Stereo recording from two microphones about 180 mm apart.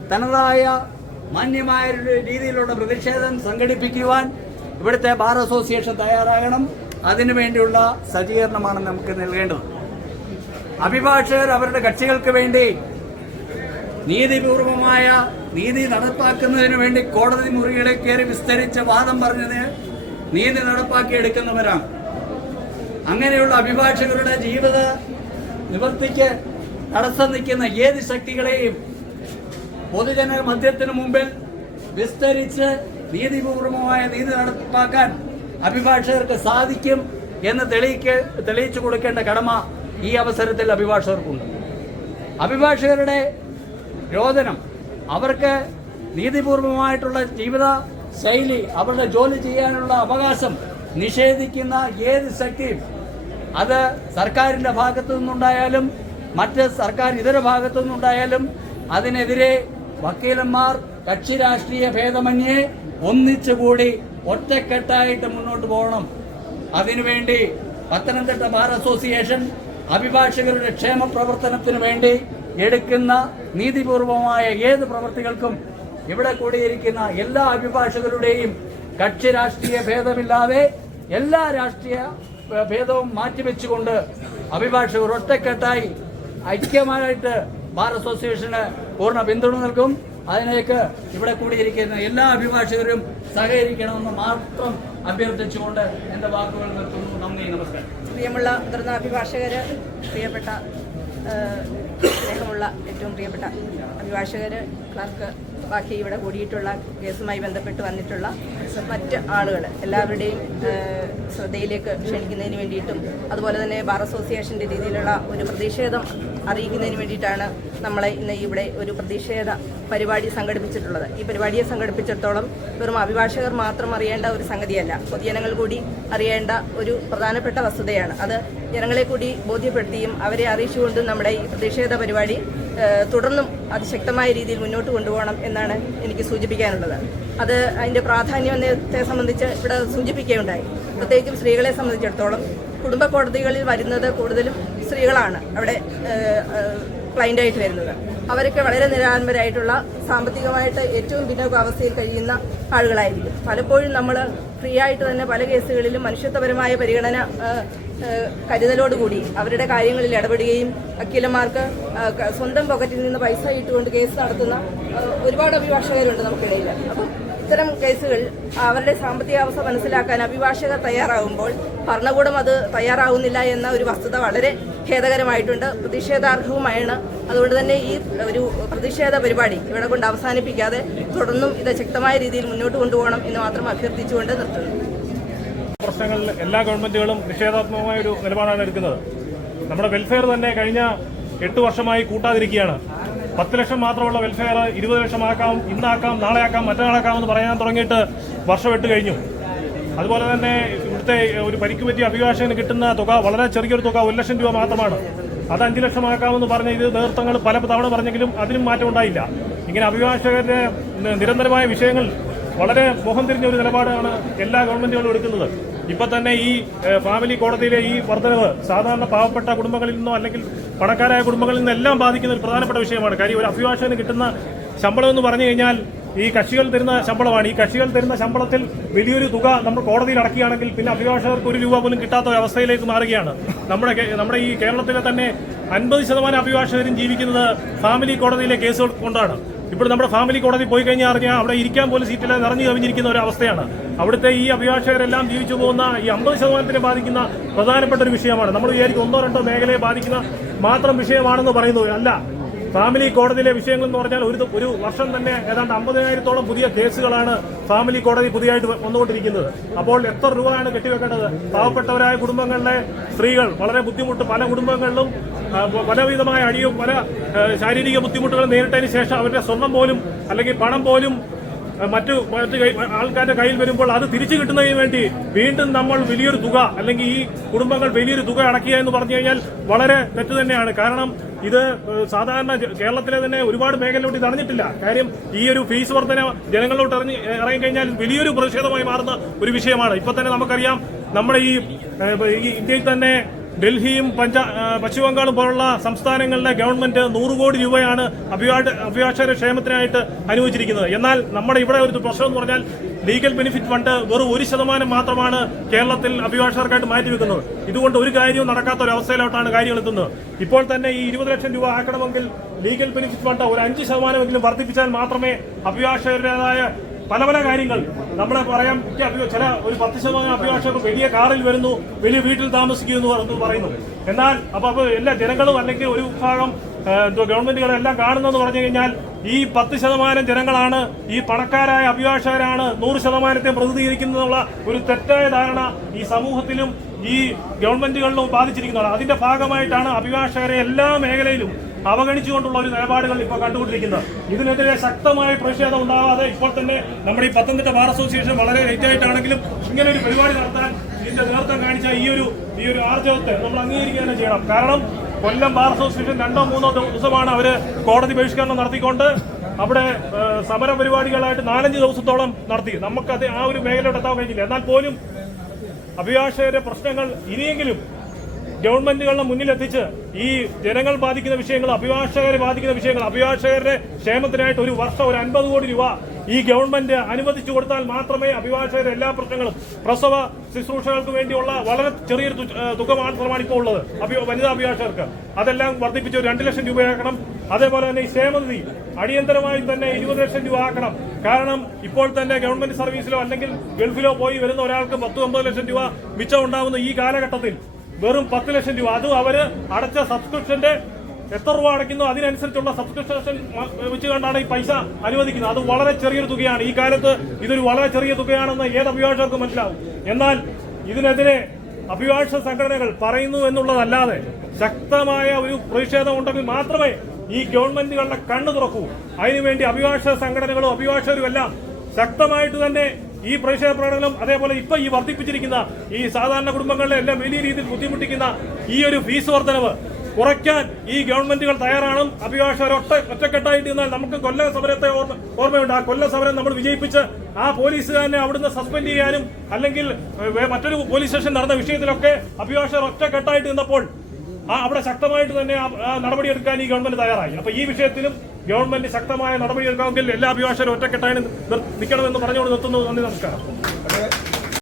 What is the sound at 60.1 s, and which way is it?
A man's voice, 15° right (ahead or behind).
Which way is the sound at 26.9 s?
5° right (ahead or behind).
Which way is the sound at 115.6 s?
10° left (ahead or behind).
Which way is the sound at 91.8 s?
70° left (ahead or behind).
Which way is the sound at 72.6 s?
10° right (ahead or behind).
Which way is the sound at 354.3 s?
15° right (ahead or behind).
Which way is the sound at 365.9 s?
Centre (ahead or behind).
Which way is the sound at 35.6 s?
55° right (ahead or behind).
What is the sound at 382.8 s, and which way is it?
A man's voice, 5° left (ahead or behind).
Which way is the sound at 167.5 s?
15° left (ahead or behind).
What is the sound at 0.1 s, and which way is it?
Speech, 10° left (ahead or behind).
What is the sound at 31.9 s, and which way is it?
Speech, 25° right (ahead or behind).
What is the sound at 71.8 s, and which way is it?
A woman's voice, 25° right (ahead or behind).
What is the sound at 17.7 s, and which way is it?
A man's voice, 75° right (ahead or behind).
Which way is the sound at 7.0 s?
65° right (ahead or behind).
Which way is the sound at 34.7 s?
70° right (ahead or behind).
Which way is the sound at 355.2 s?
5° right (ahead or behind).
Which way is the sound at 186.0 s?
10° left (ahead or behind).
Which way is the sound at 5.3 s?
25° right (ahead or behind).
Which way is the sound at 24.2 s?
50° right (ahead or behind).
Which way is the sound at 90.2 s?
20° left (ahead or behind).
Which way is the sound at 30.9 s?
5° right (ahead or behind).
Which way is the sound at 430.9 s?
Centre (ahead or behind).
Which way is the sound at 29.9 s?
25° left (ahead or behind).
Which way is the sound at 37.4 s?
Centre (ahead or behind).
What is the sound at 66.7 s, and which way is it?
A man's voice, 40° right (ahead or behind).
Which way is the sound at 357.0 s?
Centre (ahead or behind).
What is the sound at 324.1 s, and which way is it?
A man's voice, 10° right (ahead or behind).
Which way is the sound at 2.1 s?
80° left.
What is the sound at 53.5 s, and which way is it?
A man's voice, 5° right (ahead or behind).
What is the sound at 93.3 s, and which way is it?
A man's voice, 45° left (ahead or behind).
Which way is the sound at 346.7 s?
55° right (ahead or behind).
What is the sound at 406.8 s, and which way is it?
A man's voice, 5° left (ahead or behind).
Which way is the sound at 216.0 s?
5° left (ahead or behind).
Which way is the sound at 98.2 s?
Centre (ahead or behind).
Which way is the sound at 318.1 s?
15° right (ahead or behind).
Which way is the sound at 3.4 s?
40° left (ahead or behind).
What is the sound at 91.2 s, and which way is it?
A man's voice, 35° left (ahead or behind).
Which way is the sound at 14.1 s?
40° right (ahead or behind).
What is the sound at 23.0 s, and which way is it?
A man's voice, 60° right (ahead or behind).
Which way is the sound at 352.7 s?
50° right (ahead or behind).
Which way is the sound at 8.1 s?
20° right (ahead or behind).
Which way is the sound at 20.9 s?
65° right (ahead or behind).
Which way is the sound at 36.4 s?
25° right (ahead or behind).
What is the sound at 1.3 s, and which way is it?
A man's voice, 55° left (ahead or behind).